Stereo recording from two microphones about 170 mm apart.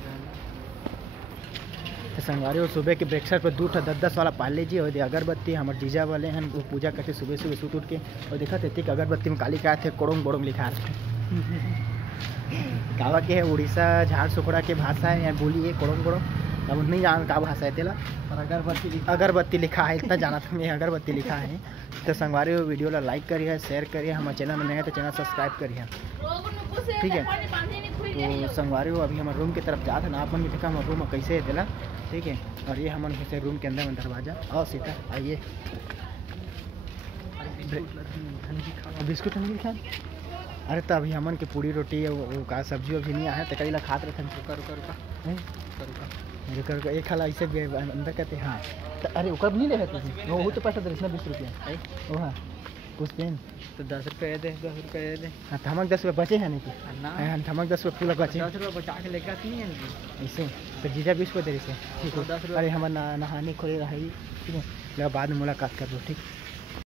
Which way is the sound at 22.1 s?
Centre (ahead or behind).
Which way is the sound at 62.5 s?
20° right (ahead or behind).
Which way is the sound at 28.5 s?
15° right (ahead or behind).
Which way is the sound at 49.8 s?
15° right (ahead or behind).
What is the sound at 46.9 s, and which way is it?
Speech, 25° right (ahead or behind).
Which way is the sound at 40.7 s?
10° right (ahead or behind).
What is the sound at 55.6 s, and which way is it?
Speech, 10° right (ahead or behind).